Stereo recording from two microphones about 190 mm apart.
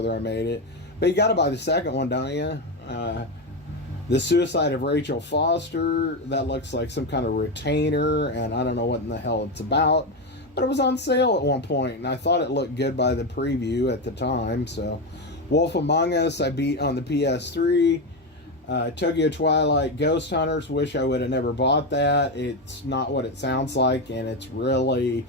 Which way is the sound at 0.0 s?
60° left (ahead or behind).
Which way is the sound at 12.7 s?
65° left (ahead or behind).